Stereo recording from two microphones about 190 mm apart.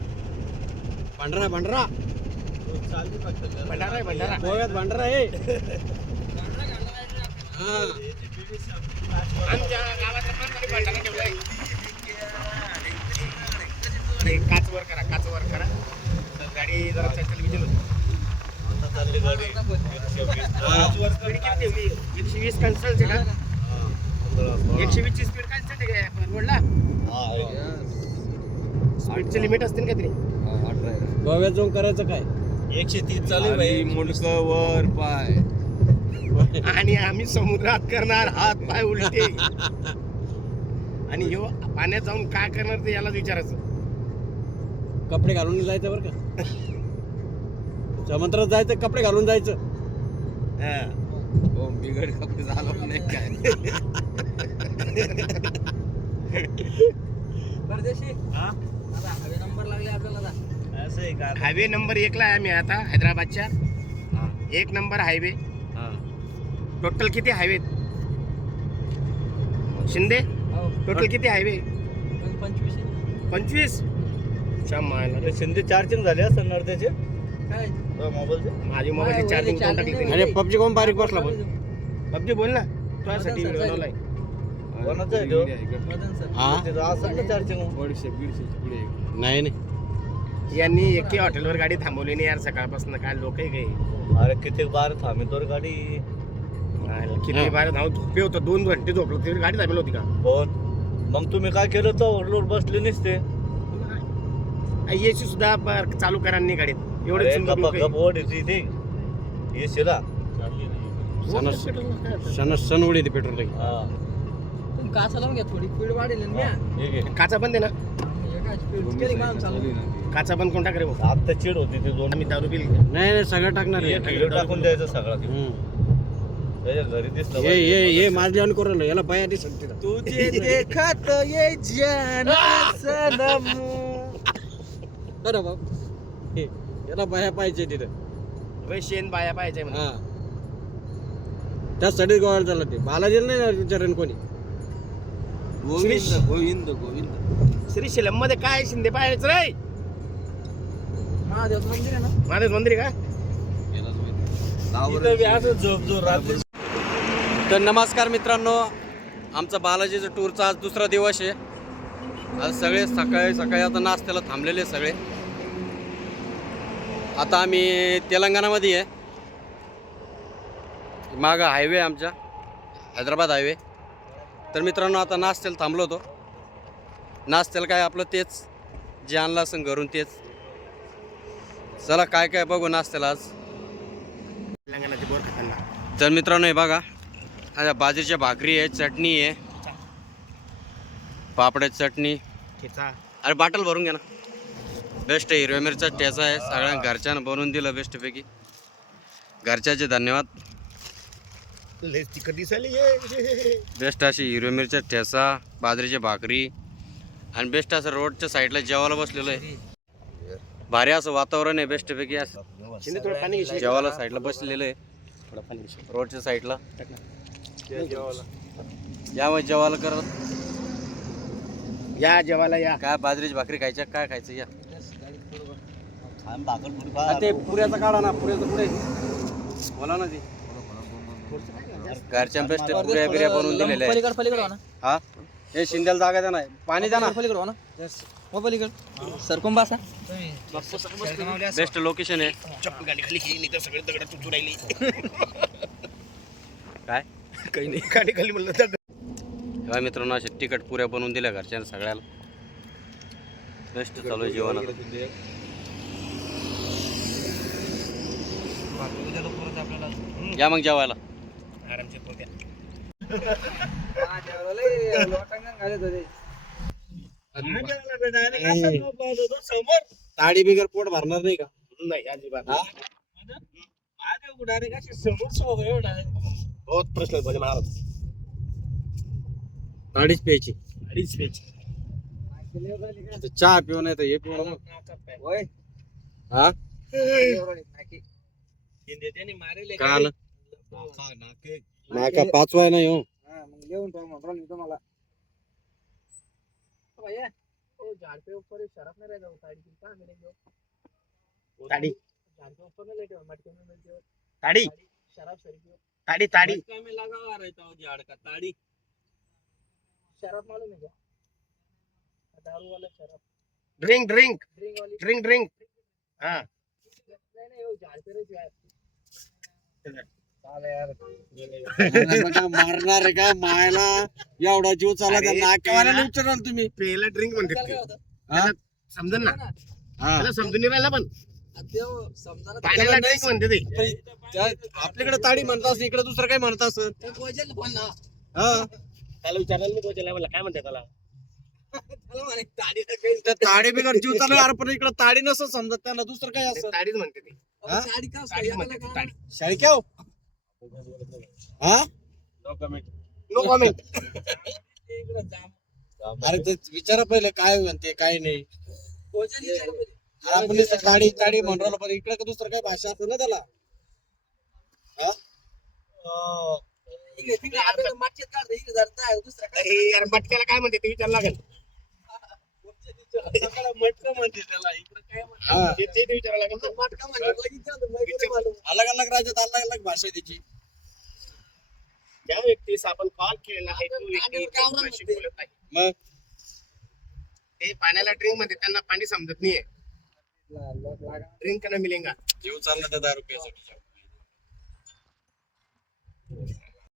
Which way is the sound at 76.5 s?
20° left (ahead or behind).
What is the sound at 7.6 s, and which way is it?
Speech, 20° right (ahead or behind).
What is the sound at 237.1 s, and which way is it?
Speech, 20° right (ahead or behind).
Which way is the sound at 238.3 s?
25° right (ahead or behind).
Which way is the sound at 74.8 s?
5° right (ahead or behind).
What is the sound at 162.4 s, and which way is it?
Speech, centre (ahead or behind).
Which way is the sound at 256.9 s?
45° right (ahead or behind).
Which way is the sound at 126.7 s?
30° left (ahead or behind).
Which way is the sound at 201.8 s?
65° right (ahead or behind).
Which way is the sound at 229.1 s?
20° left (ahead or behind).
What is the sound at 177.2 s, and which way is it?
Speech, centre (ahead or behind).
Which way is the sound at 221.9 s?
60° left (ahead or behind).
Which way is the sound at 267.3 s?
45° left (ahead or behind).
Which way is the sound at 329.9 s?
15° right (ahead or behind).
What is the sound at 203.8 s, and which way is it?
Speech, 10° right (ahead or behind).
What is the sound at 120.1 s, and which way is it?
Speech, centre (ahead or behind).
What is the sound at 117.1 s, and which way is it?
Speech, 10° right (ahead or behind).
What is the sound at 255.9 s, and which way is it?
Vehicle, 35° right (ahead or behind).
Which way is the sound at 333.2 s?
5° right (ahead or behind).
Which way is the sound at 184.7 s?
70° right (ahead or behind).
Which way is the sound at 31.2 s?
15° right (ahead or behind).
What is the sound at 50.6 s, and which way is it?
Speech, 10° left (ahead or behind).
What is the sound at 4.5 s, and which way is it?
Speech, 15° right (ahead or behind).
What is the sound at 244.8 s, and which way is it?
Speech, 30° right (ahead or behind).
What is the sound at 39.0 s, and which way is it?
Speech, 20° right (ahead or behind).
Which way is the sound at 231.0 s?
50° left (ahead or behind).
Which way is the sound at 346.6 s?
5° right (ahead or behind).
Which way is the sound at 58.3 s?
55° left (ahead or behind).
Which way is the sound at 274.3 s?
65° left (ahead or behind).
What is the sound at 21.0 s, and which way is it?
Speech, 60° left (ahead or behind).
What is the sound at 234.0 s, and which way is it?
Speech, 25° right (ahead or behind).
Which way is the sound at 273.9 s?
45° left (ahead or behind).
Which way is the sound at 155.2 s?
55° left (ahead or behind).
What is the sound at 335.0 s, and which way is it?
Speech, 15° right (ahead or behind).